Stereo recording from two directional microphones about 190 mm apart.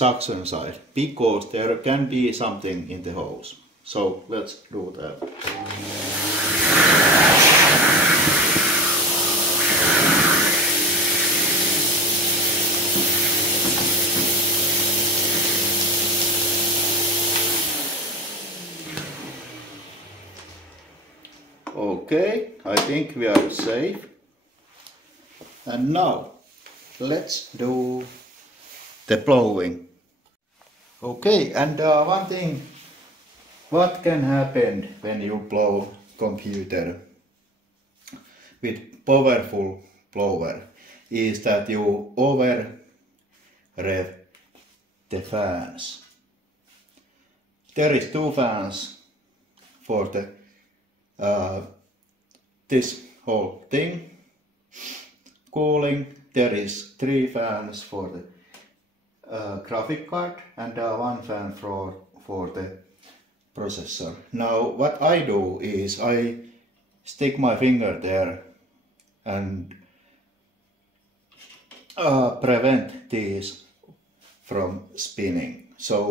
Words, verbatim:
suction side, because there can be something in the hose. So let's do that. Okay, I think we are safe. And now let's do the blowing. Okay, and uh, one thing, what can happen when you blow computer with powerful blower is that you over rev the fans. There is two fans for the uh, this whole thing. Cooling, there is three fans for the uh, graphic card and uh, one fan for, for the processor. Now what I do is I stick my finger there and uh, prevent these from spinning. So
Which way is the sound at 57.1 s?
35° right (ahead or behind).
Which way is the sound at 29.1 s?
Centre (ahead or behind).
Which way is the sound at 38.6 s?
45° right (ahead or behind).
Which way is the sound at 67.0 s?
35° right (ahead or behind).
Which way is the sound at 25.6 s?
30° right (ahead or behind).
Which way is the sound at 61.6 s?
10° right (ahead or behind).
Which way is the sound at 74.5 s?
45° right (ahead or behind).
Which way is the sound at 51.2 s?
45° right (ahead or behind).